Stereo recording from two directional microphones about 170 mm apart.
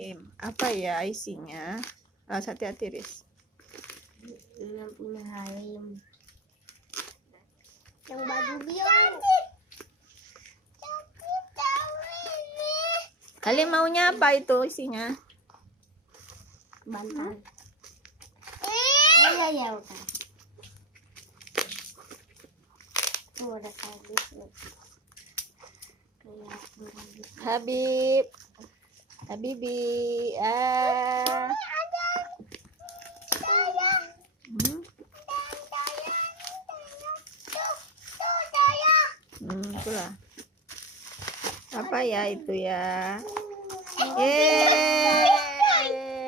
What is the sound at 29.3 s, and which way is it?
Speech, 20° right (ahead or behind).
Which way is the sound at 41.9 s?
5° left (ahead or behind).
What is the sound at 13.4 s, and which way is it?
A woman's voice, 5° left (ahead or behind).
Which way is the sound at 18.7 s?
25° left (ahead or behind).